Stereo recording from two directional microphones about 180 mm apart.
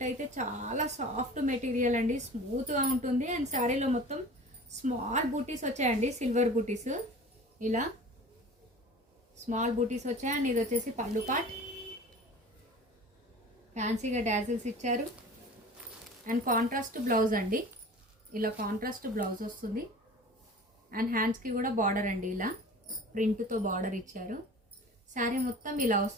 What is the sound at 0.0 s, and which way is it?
A woman's voice, 40° right (ahead or behind).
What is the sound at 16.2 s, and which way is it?
A woman's voice, 50° right (ahead or behind).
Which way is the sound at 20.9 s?
50° right (ahead or behind).